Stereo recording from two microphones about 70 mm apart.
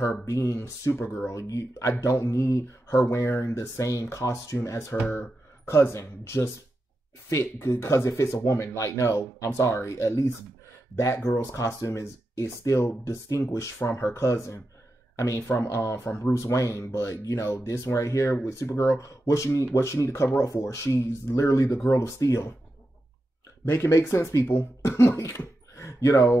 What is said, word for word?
her being Supergirl. You, I don't need her wearing the same costume as her cousin. Just fit because it fits a woman. Like, no, I'm sorry. At least Batgirl's costume is is still distinguished from her cousin. I mean, from um from Bruce Wayne. But you know, this one right here with Supergirl, what she need what she need to cover up for? She's literally the Girl of Steel. Make it make sense, people. Like, you know.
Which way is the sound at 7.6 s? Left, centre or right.
Left.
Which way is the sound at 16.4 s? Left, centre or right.
Left.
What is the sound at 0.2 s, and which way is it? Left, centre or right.
Speech, left.